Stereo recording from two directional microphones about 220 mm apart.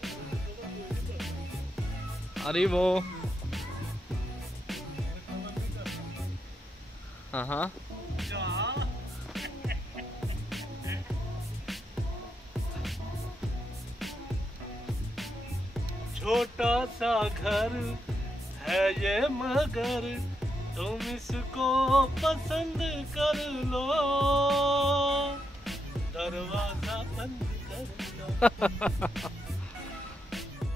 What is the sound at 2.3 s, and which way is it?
Music, centre (ahead or behind).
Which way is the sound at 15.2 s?
Centre (ahead or behind).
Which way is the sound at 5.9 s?
Centre (ahead or behind).